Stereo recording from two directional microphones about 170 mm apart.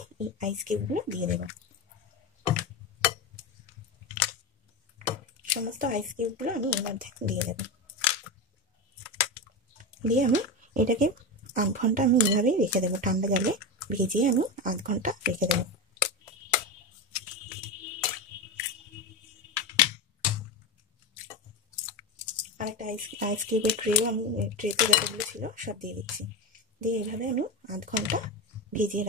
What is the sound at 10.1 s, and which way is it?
Speech, 45° right (ahead or behind).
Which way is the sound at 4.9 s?
55° right (ahead or behind).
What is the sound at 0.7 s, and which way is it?
Speech, 50° right (ahead or behind).